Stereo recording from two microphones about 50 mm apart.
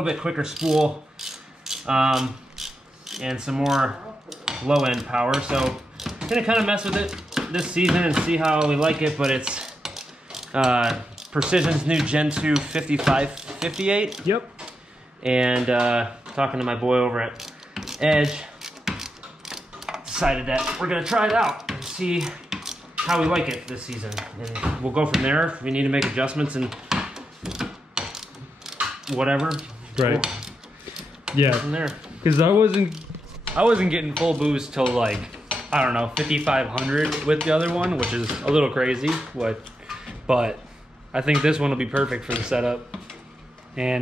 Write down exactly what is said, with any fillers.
A little bit quicker spool um, and some more low end power. So I'm gonna kind of mess with it this season and see how we like it, but it's uh, Precision's new Gen two fifty-five fifty-eight. Yep. And uh, talking to my boy over at Edge, decided that we're gonna try it out and see how we like it this season. And we'll go from there. If we need to make adjustments and whatever. Right. We'll yeah. From there. Because I wasn't, I wasn't getting full boost till like, I don't know, fifty-five hundred with the other one, which is a little crazy. What, but I think this one will be perfect for the setup. And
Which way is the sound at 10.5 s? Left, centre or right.
Centre.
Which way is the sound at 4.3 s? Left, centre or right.
Centre.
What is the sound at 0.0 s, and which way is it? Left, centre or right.
Mechanisms, centre.